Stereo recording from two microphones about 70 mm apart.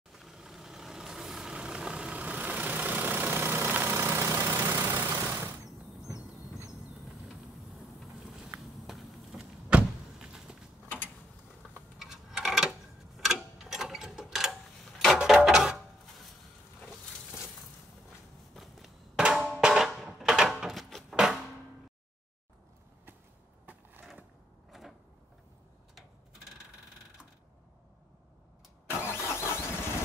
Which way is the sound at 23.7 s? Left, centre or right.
Right.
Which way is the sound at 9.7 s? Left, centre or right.
Centre.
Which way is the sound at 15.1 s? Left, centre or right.
Centre.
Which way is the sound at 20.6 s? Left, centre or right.
Centre.